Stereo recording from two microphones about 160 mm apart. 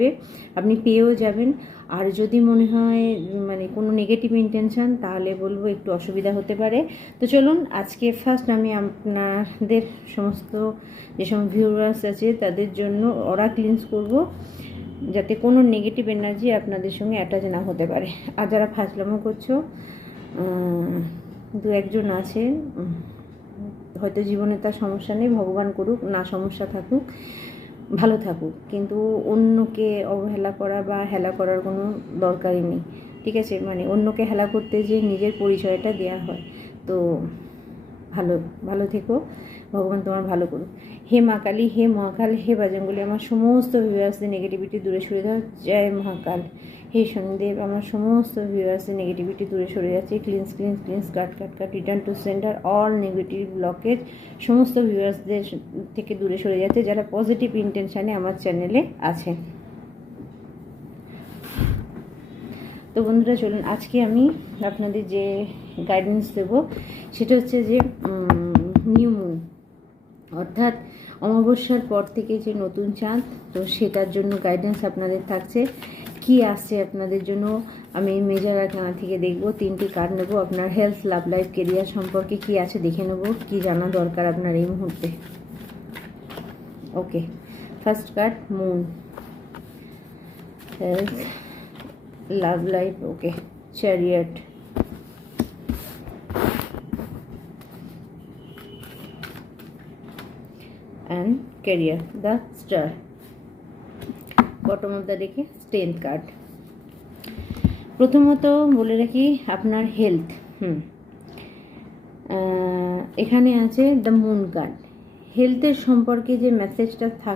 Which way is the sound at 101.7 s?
45° left (ahead or behind).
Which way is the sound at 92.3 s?
40° left (ahead or behind).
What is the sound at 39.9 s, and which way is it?
Speech, 25° right (ahead or behind).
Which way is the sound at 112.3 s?
45° left (ahead or behind).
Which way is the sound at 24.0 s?
20° right (ahead or behind).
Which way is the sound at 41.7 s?
20° right (ahead or behind).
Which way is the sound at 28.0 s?
20° right (ahead or behind).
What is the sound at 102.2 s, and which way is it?
Speech, 20° right (ahead or behind).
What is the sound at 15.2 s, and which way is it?
A woman's voice, 20° right (ahead or behind).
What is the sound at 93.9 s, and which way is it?
A woman's voice, 20° right (ahead or behind).